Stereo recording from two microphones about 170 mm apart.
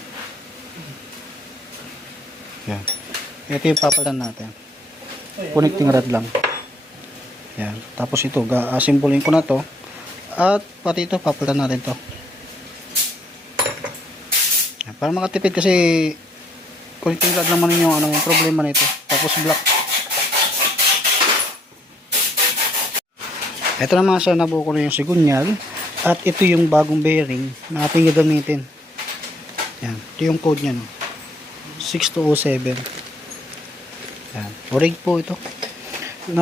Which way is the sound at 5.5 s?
20° right (ahead or behind).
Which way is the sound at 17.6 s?
5° left (ahead or behind).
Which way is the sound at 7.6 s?
10° right (ahead or behind).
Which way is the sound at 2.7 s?
5° right (ahead or behind).